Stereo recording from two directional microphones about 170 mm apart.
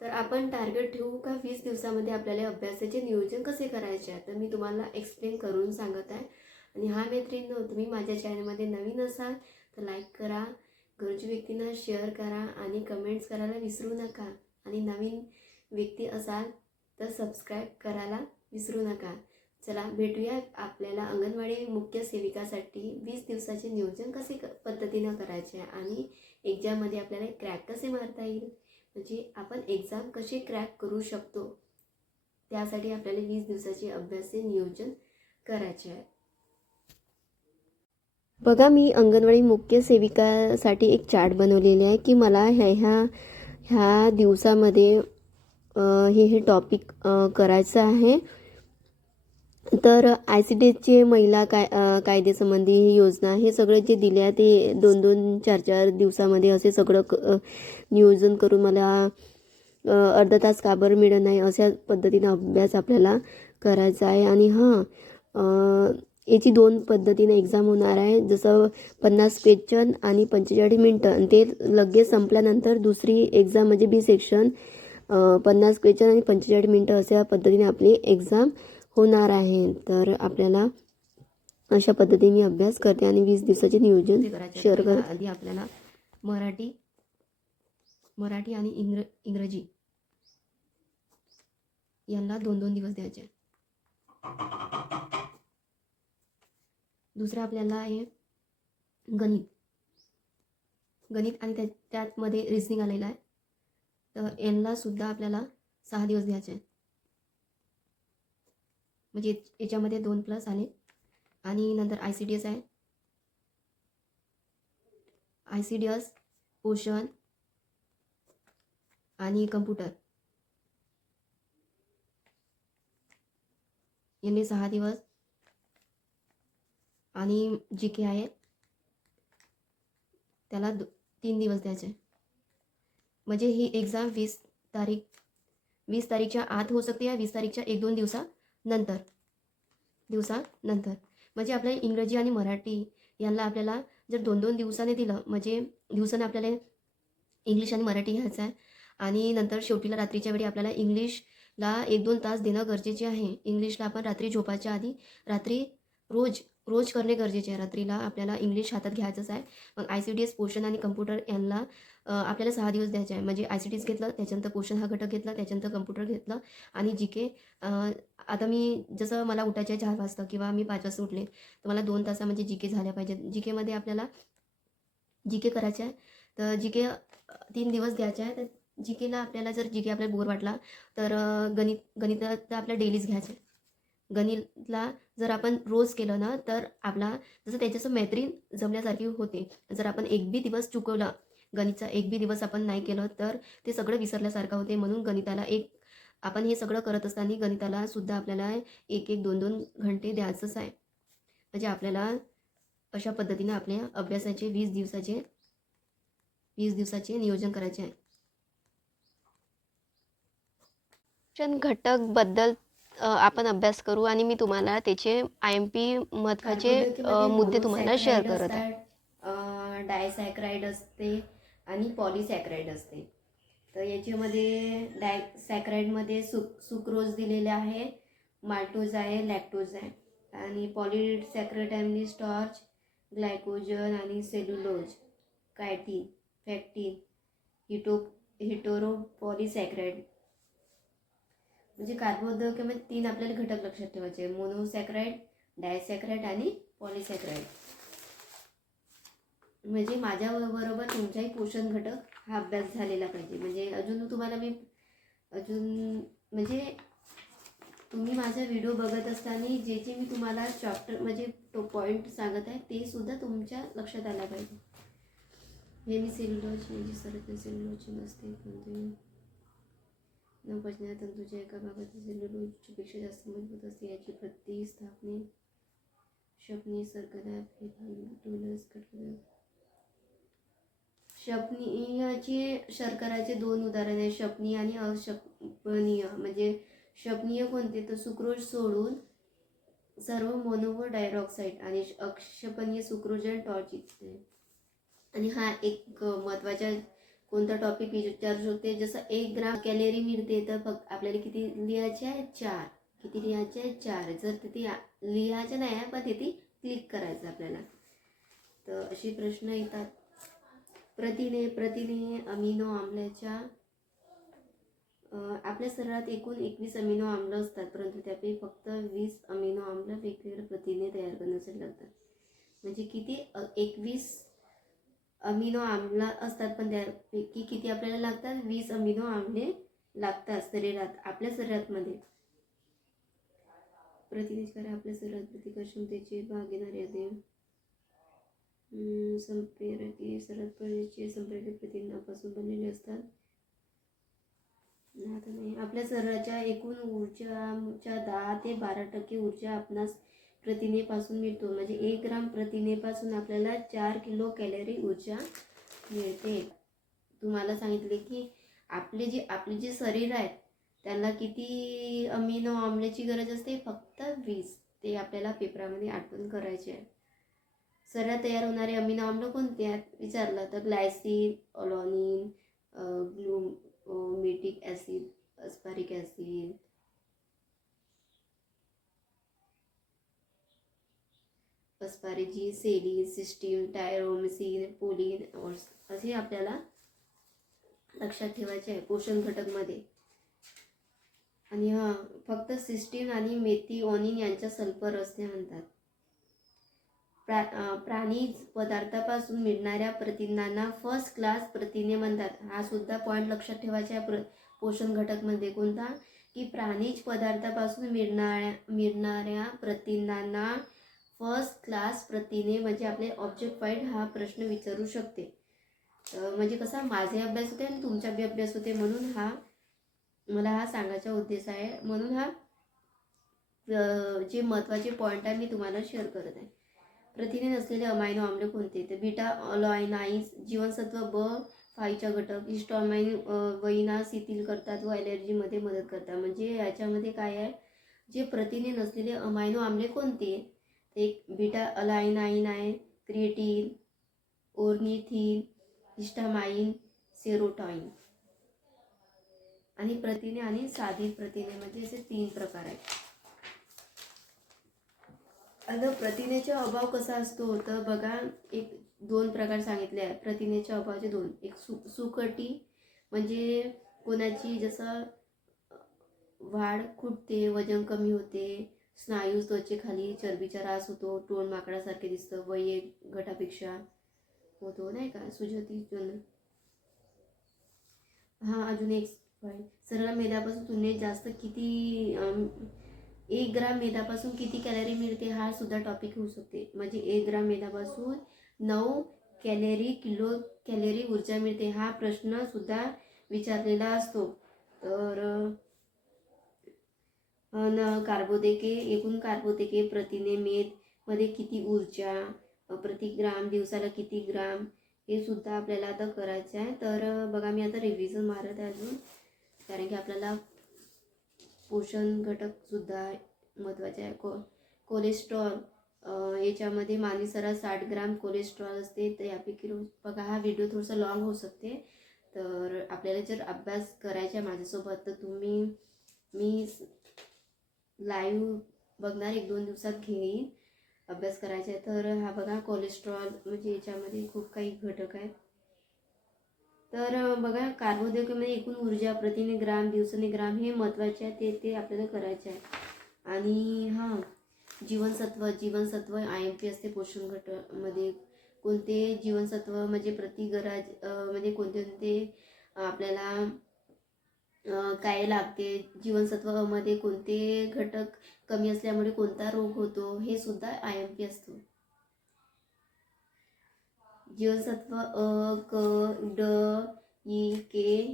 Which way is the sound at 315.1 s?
10° right (ahead or behind).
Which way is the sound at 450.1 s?
10° right (ahead or behind).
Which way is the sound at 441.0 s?
5° right (ahead or behind).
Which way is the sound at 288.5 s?
5° right (ahead or behind).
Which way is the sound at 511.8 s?
Centre (ahead or behind).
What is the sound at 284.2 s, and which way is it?
Speech, 5° right (ahead or behind).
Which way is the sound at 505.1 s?
5° right (ahead or behind).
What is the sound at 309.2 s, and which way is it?
A woman's voice, 10° right (ahead or behind).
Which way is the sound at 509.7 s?
5° right (ahead or behind).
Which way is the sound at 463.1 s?
5° right (ahead or behind).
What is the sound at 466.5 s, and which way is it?
A woman's voice, 5° right (ahead or behind).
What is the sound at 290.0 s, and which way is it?
Speech, 10° right (ahead or behind).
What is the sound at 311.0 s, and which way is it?
A woman's voice, 5° right (ahead or behind).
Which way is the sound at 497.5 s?
10° right (ahead or behind).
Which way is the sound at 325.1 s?
10° right (ahead or behind).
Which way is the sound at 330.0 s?
10° right (ahead or behind).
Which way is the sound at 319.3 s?
10° right (ahead or behind).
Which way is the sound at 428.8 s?
5° right (ahead or behind).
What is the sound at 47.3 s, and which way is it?
Speech, 15° left (ahead or behind).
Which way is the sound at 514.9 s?
Centre (ahead or behind).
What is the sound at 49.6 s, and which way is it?
Speech, 10° left (ahead or behind).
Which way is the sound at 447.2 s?
5° right (ahead or behind).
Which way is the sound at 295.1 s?
10° right (ahead or behind).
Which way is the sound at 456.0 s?
15° right (ahead or behind).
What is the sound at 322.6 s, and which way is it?
A woman's voice, 10° right (ahead or behind).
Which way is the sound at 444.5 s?
5° right (ahead or behind).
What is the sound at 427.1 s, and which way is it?
Speech, 5° right (ahead or behind).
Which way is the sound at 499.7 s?
5° right (ahead or behind).